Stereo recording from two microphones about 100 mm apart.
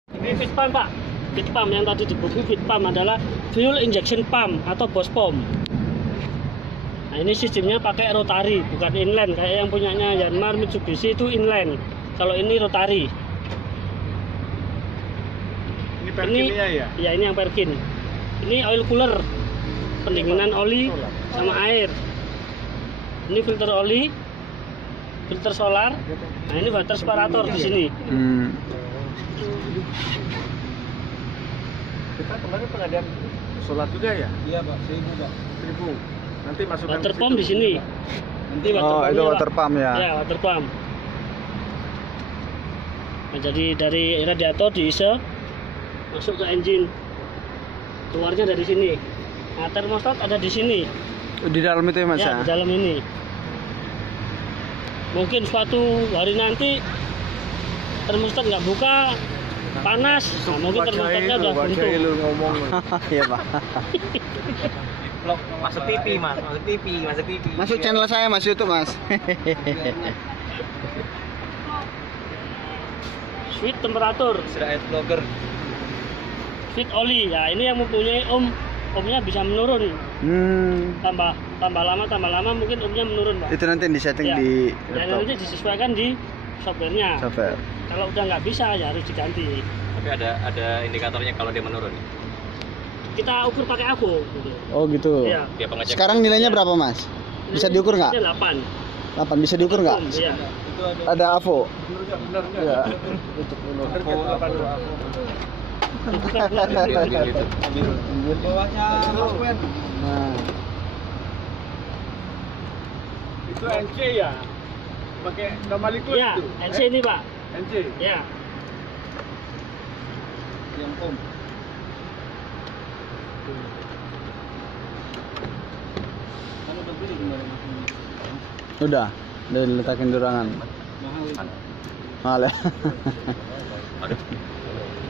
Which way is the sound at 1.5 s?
75° left (ahead or behind).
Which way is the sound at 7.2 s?
90° left.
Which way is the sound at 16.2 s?
Centre (ahead or behind).